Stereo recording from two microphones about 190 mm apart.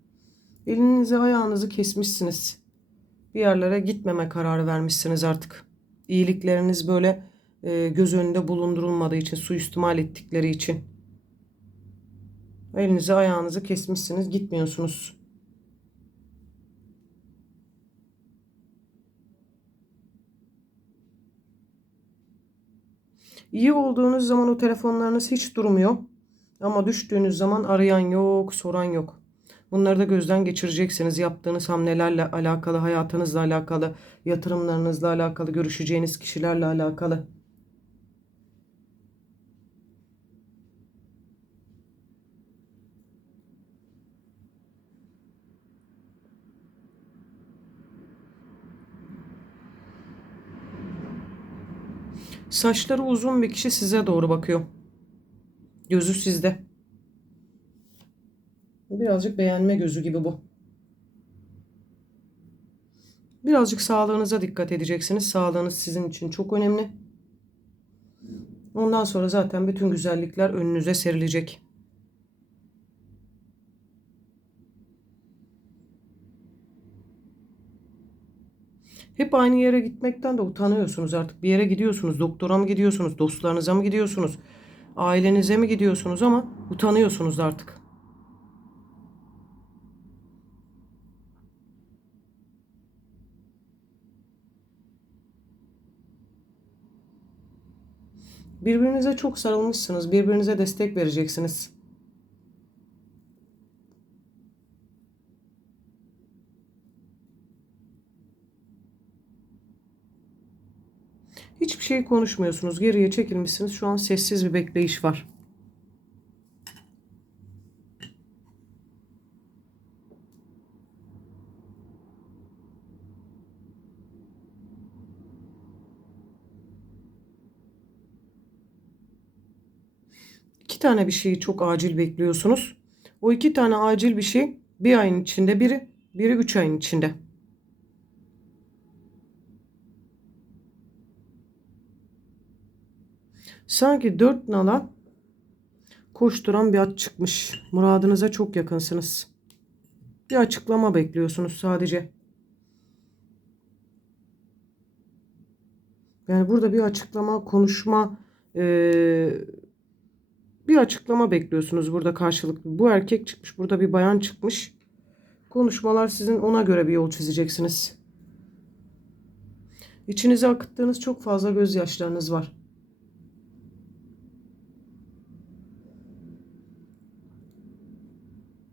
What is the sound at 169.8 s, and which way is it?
Speech, 5° right (ahead or behind).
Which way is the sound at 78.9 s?
5° right (ahead or behind).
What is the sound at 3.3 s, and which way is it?
Speech, 10° left (ahead or behind).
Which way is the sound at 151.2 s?
Centre (ahead or behind).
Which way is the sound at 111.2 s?
Centre (ahead or behind).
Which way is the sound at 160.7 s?
10° right (ahead or behind).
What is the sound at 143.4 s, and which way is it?
Speech, 5° right (ahead or behind).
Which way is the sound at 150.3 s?
15° right (ahead or behind).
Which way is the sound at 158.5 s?
10° right (ahead or behind).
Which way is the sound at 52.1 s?
Centre (ahead or behind).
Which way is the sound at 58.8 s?
25° left (ahead or behind).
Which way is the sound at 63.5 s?
Centre (ahead or behind).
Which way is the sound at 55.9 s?
Centre (ahead or behind).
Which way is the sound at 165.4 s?
10° left (ahead or behind).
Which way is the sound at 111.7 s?
10° left (ahead or behind).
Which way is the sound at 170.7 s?
15° left (ahead or behind).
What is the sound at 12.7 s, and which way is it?
Speech, 5° right (ahead or behind).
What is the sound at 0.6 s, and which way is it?
Speech, 15° left (ahead or behind).